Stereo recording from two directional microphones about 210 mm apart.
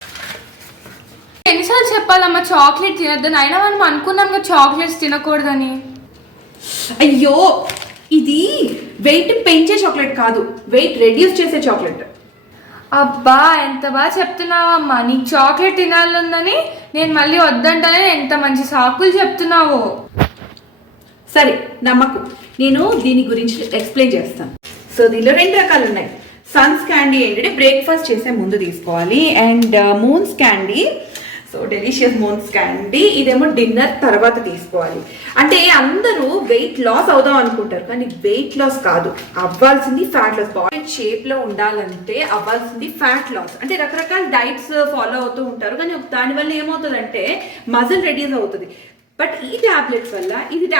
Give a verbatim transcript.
ఎన్నిసార్లు చెప్పాలమ్మా చాక్లెట్ తినద్దని? అయినా మనం అనుకున్నాం కదా చాక్లెట్స్ తినకూడదని. అయ్యో ఇది వెయిట్ పెంచే చాక్లెట్ కాదు, వెయిట్ రెడ్యూస్ చేసే చాక్లెట్. అబ్బా ఎంత బాగా చెప్తున్నావమ్మా. నీకు చాక్లెట్ తినాలందని నేను మళ్ళీ వద్దంటానే ఎంత మంచి సాకులు చెప్తున్నావు. సరే నమ్మకు, నేను దీని గురించి ఎక్స్ప్లెయిన్ చేస్తాను. సో దీనిలో రెండు రకాలు ఉన్నాయి. సన్స్ క్యాండీ ఏంటంటే బ్రేక్ఫాస్ట్ చేసే ముందు తీసుకోవాలి, and moons candy, so delicious moons candy ఇదేమో డిన్నర్ తర్వాత తీసుకోవాలి. అంటే అందరూ వెయిట్ లాస్ అవుదాం అనుకుంటారు, కానీ వెయిట్ లాస్ కాదు, అవ్వాల్సింది ఫ్యాట్ లాస్. బాడీ షేప్ లో ఉండాలంటే అవ్వాల్సింది ఫ్యాట్ లాస్. అంటే రకరకాల డైట్స్ ఫాలో అవుతూ ఉంటారు, కానీ దానివల్ల ఏమవుతుందంటే మజిల్ రెడ్యూస్ అవుతుంది. బట్ ఈ టాబ్లెట్స్ వల్ల ఇది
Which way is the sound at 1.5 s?
20° left (ahead or behind).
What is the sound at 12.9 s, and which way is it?
A woman's voice, 15° left (ahead or behind).